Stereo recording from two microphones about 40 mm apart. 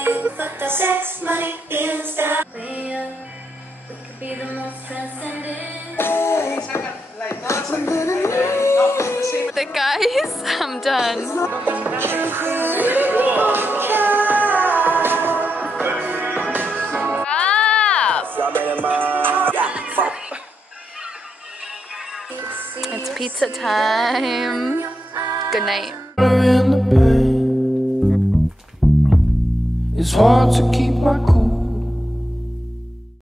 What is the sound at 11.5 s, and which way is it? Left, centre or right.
Music, right.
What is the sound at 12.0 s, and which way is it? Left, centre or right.
Music, right.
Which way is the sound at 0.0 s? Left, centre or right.
Right.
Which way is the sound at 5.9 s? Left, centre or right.
Left.